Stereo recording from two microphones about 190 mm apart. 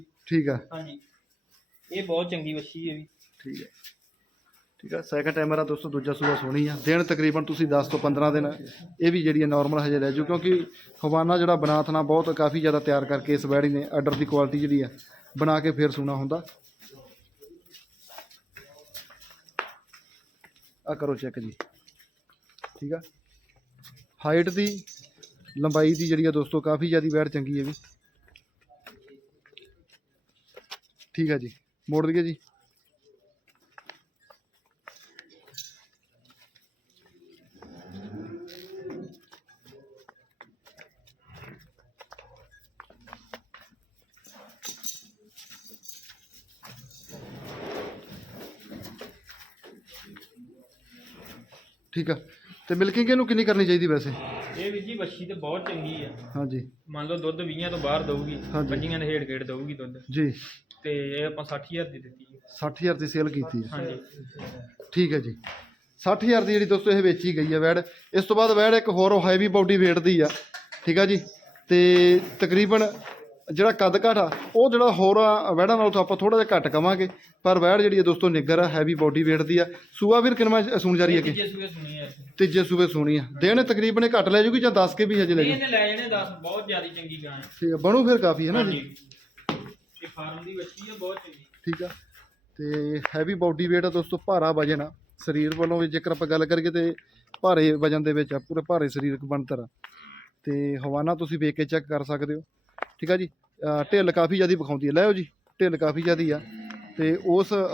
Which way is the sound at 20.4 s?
5° right (ahead or behind).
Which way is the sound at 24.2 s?
5° right (ahead or behind).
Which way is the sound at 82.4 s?
Centre (ahead or behind).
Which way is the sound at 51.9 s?
5° left (ahead or behind).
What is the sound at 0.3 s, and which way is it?
A man's voice, 5° right (ahead or behind).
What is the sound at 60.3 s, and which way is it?
Speech, 5° left (ahead or behind).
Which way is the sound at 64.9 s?
5° right (ahead or behind).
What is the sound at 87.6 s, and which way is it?
Speech, 15° right (ahead or behind).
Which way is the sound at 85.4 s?
55° left (ahead or behind).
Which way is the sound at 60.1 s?
10° right (ahead or behind).